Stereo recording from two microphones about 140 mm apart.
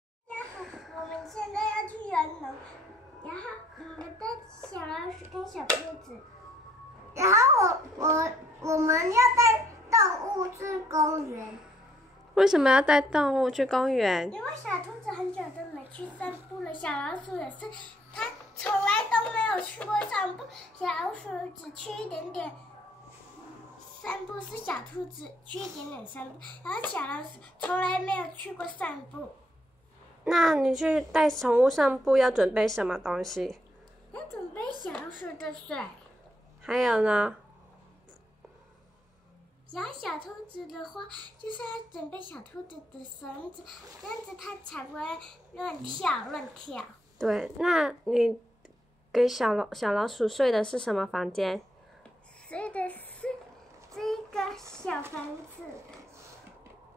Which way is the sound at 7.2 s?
20° right (ahead or behind).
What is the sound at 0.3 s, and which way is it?
Child singing, centre (ahead or behind).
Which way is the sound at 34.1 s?
10° left (ahead or behind).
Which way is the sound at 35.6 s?
10° left (ahead or behind).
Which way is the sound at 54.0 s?
5° left (ahead or behind).